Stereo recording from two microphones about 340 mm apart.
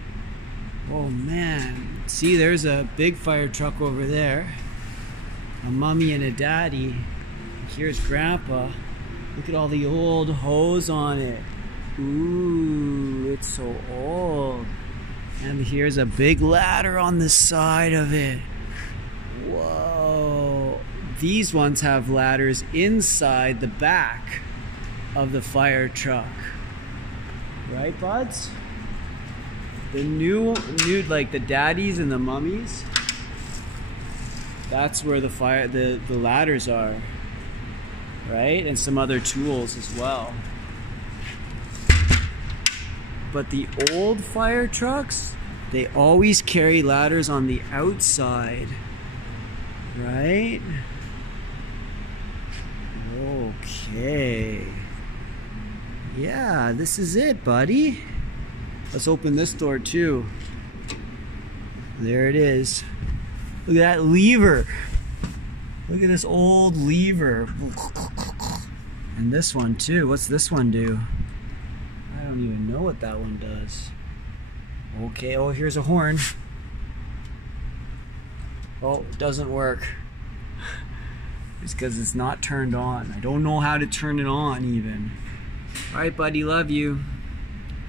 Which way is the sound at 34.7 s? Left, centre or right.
Centre.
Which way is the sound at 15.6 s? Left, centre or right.
Right.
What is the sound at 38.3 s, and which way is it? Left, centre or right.
Speech, centre.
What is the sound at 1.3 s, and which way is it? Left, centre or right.
Speech, right.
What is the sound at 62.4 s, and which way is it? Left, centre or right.
Speech, right.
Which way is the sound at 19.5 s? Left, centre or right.
Right.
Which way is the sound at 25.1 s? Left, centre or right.
Right.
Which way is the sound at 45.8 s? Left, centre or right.
Right.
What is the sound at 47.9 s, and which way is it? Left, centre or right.
Speech, left.